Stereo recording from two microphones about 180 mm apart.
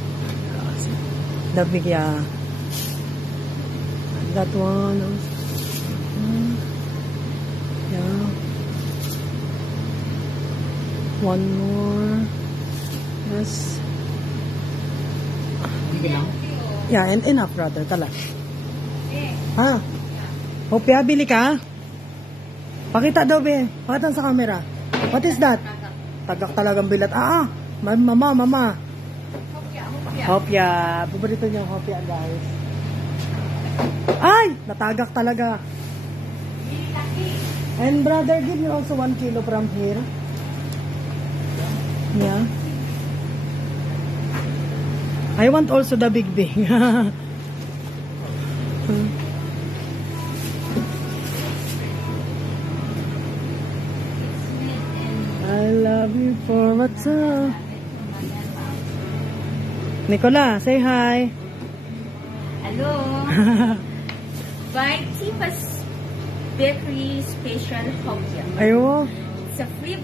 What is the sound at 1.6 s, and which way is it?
Speech, 15° right (ahead or behind).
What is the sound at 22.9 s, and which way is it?
Speech, 10° right (ahead or behind).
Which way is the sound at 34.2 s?
10° right (ahead or behind).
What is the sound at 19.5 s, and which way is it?
Speech, 20° left (ahead or behind).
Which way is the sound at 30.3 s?
10° right (ahead or behind).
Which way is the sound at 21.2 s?
Centre (ahead or behind).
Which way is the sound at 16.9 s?
20° left (ahead or behind).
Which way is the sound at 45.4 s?
5° right (ahead or behind).